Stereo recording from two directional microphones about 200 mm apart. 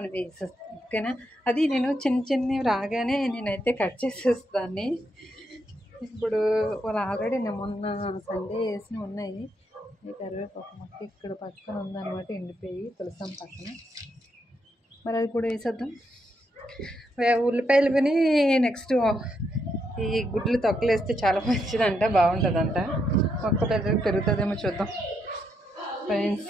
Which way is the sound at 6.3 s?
Centre (ahead or behind).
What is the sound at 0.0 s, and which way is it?
A woman's voice, 5° left (ahead or behind).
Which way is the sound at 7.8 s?
30° left (ahead or behind).